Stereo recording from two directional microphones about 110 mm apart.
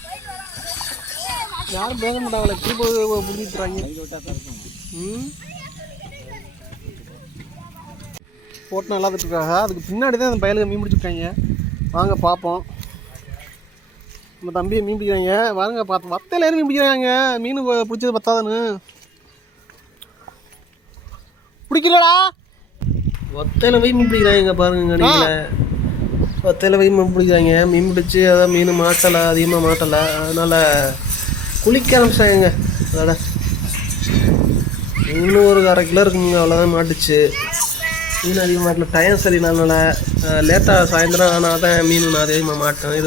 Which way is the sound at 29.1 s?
25° left (ahead or behind).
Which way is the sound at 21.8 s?
45° left (ahead or behind).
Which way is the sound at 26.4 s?
15° left (ahead or behind).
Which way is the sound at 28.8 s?
35° left (ahead or behind).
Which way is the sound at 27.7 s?
40° left (ahead or behind).